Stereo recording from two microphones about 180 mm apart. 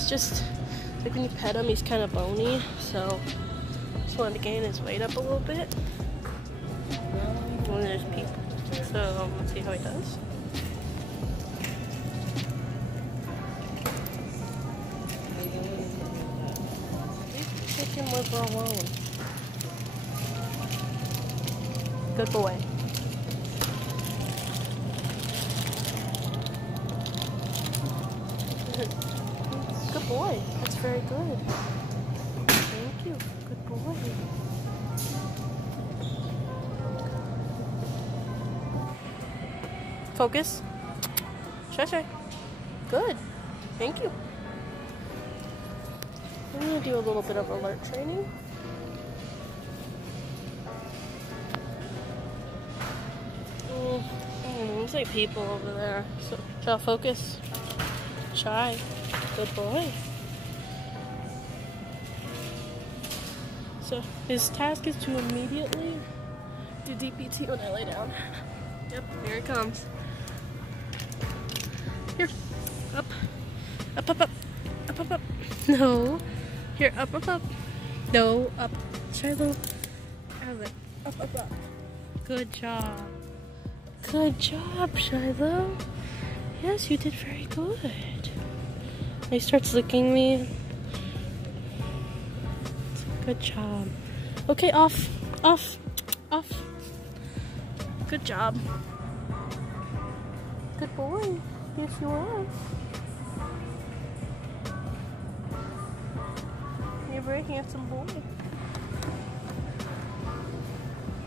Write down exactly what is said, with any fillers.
It's just like when you pet him, he's kind of bony, so just wanted to gain his weight up a little bit. And there's people, so let's see how he does. Take him over alone. Good boy. Good boy. That's very good. Thank you. Good boy. Focus. Shy shy. Good. Thank you. I'm going to do a little bit of alert training. Mm, mm, looks like people over there. So, draw focus. Shy. Good boy. So, his task is to immediately do D P T when I lay down. Yep, here it comes. Here. Up. Up, up, up. Up, up, up. No. Here, up, up, up. No, up. Shiloh. How's it? Up, up, up. Good job. Good job, Shiloh. Yes, you did very good. He starts licking me. Good job. Okay, off. Off. Off. Good job. Good boy. Yes, you are. You're a very handsome boy.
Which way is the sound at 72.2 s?
20° left (ahead or behind).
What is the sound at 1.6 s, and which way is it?
Speech, 10° left (ahead or behind).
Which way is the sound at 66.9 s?
10° right (ahead or behind).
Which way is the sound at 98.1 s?
Centre (ahead or behind).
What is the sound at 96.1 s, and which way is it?
Music, 30° left (ahead or behind).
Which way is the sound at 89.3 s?
5° left (ahead or behind).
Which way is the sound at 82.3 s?
Centre (ahead or behind).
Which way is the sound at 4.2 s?
10° left (ahead or behind).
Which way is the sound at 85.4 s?
Centre (ahead or behind).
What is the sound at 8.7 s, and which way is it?
Music, 5° right (ahead or behind).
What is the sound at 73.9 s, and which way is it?
Speech, 20° left (ahead or behind).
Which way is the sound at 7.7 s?
5° left (ahead or behind).